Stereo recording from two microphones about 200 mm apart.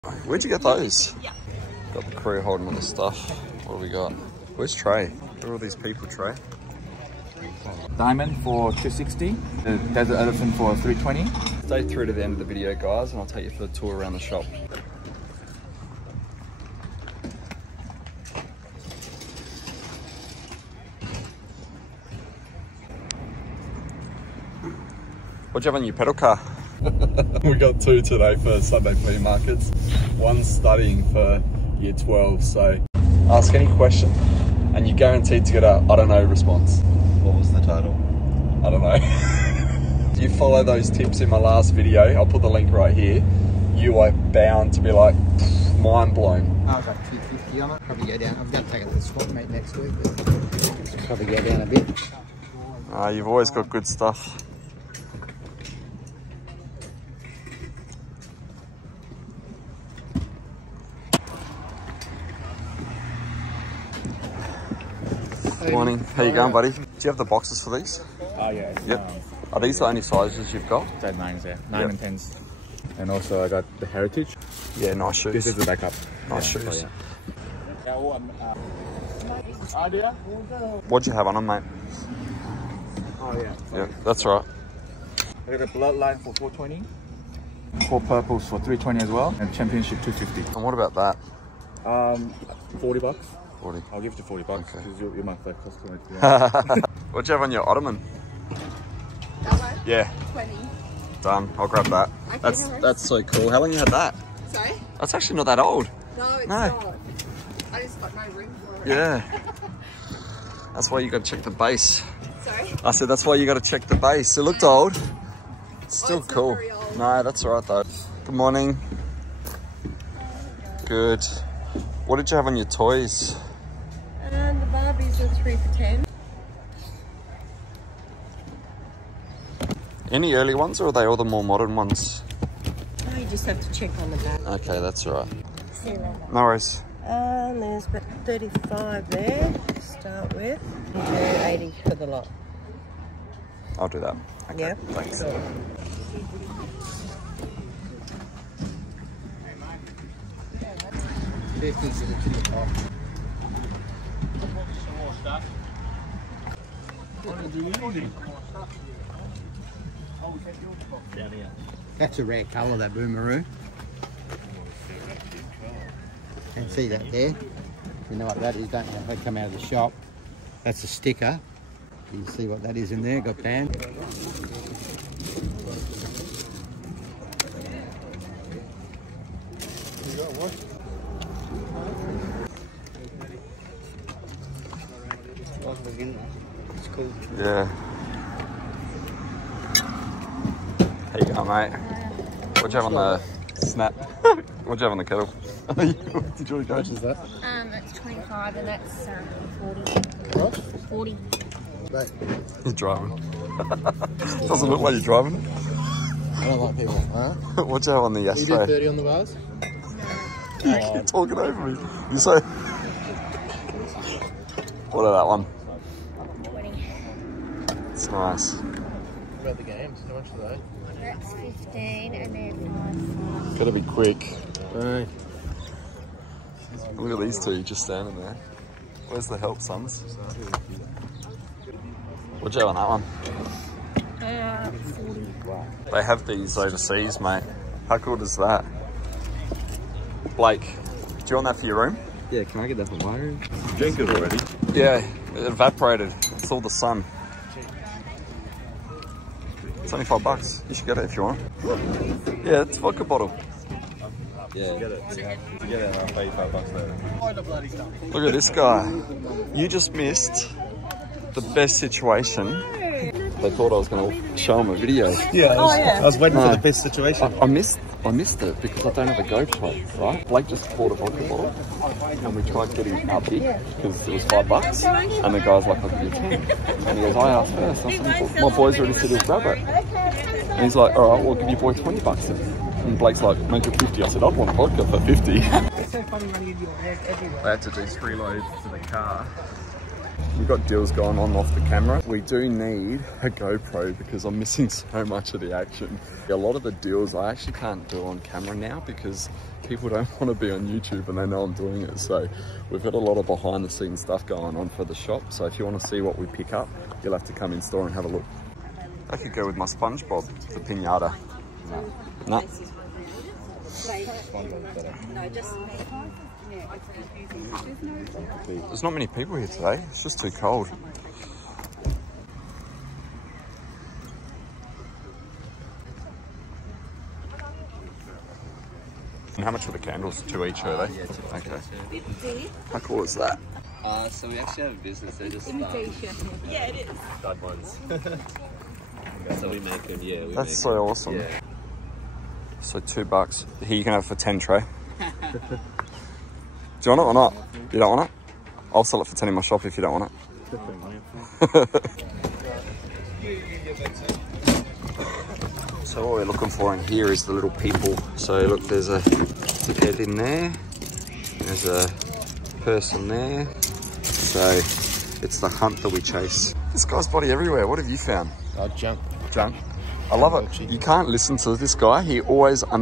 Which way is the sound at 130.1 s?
25° right (ahead or behind).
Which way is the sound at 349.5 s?
10° right (ahead or behind).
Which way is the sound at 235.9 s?
10° right (ahead or behind).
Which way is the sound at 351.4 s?
10° right (ahead or behind).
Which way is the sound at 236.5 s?
25° right (ahead or behind).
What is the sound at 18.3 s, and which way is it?
Vehicle, 45° right (ahead or behind).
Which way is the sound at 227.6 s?
30° right (ahead or behind).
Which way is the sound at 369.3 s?
10° right (ahead or behind).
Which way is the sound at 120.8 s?
20° right (ahead or behind).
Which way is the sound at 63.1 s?
55° right (ahead or behind).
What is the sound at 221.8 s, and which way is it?
Speech, 60° right (ahead or behind).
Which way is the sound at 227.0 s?
10° right (ahead or behind).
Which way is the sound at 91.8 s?
45° left (ahead or behind).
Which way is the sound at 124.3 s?
55° right (ahead or behind).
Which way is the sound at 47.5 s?
30° left (ahead or behind).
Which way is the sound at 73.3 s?
20° left (ahead or behind).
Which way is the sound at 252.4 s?
5° right (ahead or behind).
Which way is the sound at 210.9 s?
20° right (ahead or behind).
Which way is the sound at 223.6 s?
40° right (ahead or behind).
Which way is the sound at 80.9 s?
20° right (ahead or behind).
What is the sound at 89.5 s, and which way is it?
Speech, 60° right (ahead or behind).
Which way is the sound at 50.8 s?
60° right (ahead or behind).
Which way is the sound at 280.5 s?
10° right (ahead or behind).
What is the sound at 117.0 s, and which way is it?
Speech, 20° right (ahead or behind).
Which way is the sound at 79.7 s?
25° left (ahead or behind).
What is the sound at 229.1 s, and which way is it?
Speech, 10° right (ahead or behind).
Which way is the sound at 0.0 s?
15° right (ahead or behind).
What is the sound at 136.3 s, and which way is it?
Speech, 15° right (ahead or behind).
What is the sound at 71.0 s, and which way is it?
A man's voice, 25° right (ahead or behind).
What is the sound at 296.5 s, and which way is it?
Speech, 15° left (ahead or behind).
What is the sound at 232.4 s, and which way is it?
A man's voice, 30° right (ahead or behind).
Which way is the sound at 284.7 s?
10° right (ahead or behind).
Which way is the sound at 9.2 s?
60° right (ahead or behind).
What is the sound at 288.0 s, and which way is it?
Speech, centre (ahead or behind).